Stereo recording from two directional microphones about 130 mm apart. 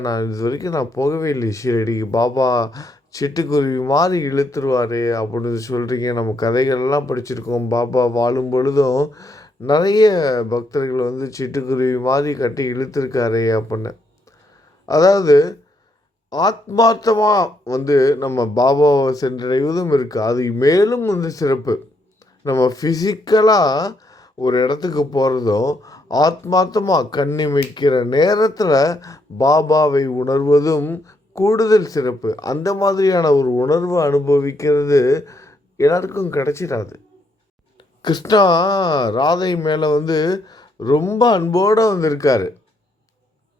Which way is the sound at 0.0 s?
30° left (ahead or behind).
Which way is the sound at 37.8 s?
35° left (ahead or behind).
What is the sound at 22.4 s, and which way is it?
Speech, 25° left (ahead or behind).